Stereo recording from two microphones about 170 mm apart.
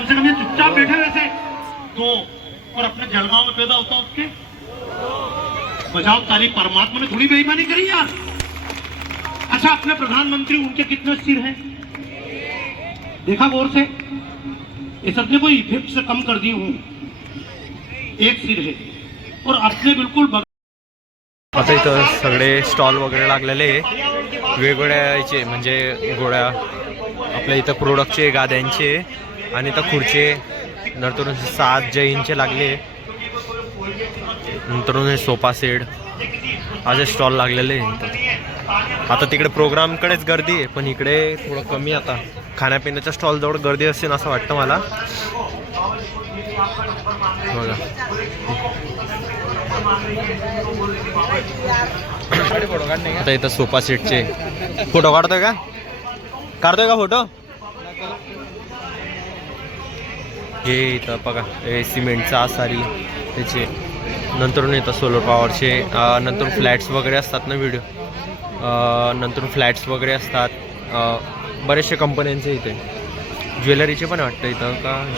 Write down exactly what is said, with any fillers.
चुपचाप बैठे वैसे तो, और अपने जलगांव में पैदा होता उसके बजाओ ताली। परमात्मा ने थोड़ी बेईमानी करी यार। अच्छा, अपने प्रधानमंत्री उनके कितने सिर हैं देखा गौर से? इस अपने को इफेक्ट से कम कर दी हूं, एक सिर है और अपने बिलकुल बग... आता इथं सगळे स्टॉल वगैरे लागलेले वेगवेगळ्या याचे, म्हणजे गोळ्या आपल्या इथं प्रोडक्टचे, गाद्यांचे आणि इथं खुर्चे नंतर सात जैनचे लागले, नंतर सोफा सेट असे स्टॉल लागलेले इथं। आता तिकडे प्रोग्रामकडेच गर्दी आहे, पण इकडे थोडं कमी। आता खाण्यापिण्याच्या स्टॉल जवळ गर्दी असेल असं वाटतं मला। बघा आता इथं सोफा सेटचे फोटो काढतोय का काढतोय का फोटो? हे इथं बघा, हे सिमेंटचा आसारी त्याचे, नंतर इथं सोलर पॉवरचे, नंतर फ्लॅट्स वगैरे असतात ना व्हिडिओ, नंतर फ्लॅट्स वगैरे असतात बरेचसे कंपन्यांचे इथे। ज्वेलरीचे पण वाटतं इथं का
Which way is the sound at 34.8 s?
10° left (ahead or behind).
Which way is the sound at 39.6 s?
10° left (ahead or behind).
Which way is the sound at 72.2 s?
30° left (ahead or behind).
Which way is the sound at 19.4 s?
25° left (ahead or behind).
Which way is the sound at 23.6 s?
Centre (ahead or behind).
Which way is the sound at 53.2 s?
5° right (ahead or behind).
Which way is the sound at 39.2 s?
5° right (ahead or behind).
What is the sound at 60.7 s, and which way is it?
A man's voice, 10° left (ahead or behind).